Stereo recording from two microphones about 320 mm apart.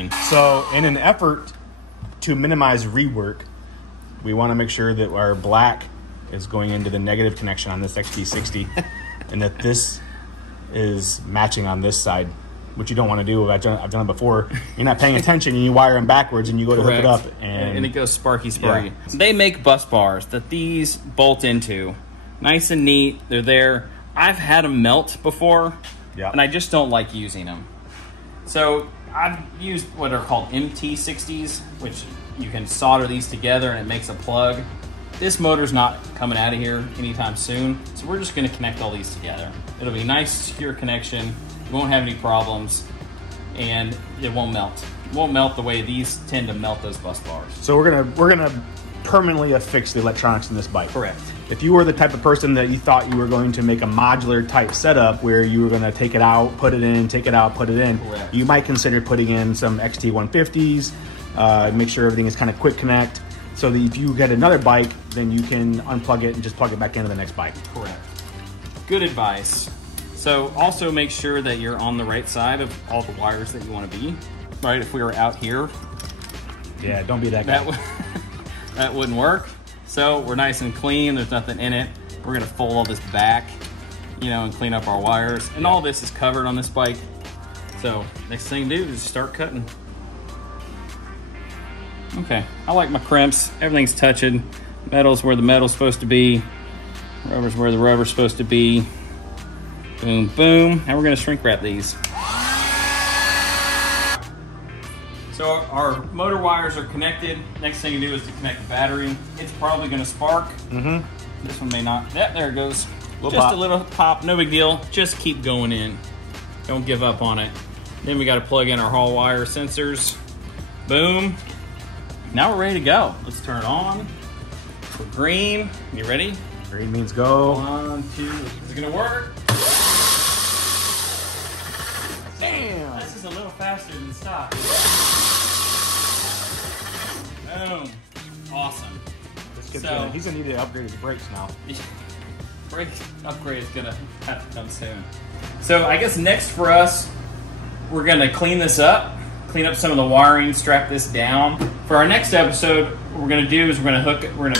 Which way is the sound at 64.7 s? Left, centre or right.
Left.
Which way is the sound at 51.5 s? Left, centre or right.
Centre.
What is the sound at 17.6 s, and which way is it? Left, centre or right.
Speech, left.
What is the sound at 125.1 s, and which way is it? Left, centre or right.
Speech, left.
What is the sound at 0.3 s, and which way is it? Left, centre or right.
Speech, centre.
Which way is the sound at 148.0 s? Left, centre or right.
Centre.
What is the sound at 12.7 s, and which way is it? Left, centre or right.
Speech, left.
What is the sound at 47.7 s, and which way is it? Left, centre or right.
Speech, left.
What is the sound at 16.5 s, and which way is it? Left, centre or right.
Speech, left.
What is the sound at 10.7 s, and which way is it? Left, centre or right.
Speech, left.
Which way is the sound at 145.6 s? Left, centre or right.
Centre.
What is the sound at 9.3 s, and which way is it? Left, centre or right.
Speech, left.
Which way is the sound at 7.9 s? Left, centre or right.
Centre.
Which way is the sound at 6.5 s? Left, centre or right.
Left.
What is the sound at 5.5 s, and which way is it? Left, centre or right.
Speech, centre.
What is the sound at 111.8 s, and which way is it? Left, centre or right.
Speech, centre.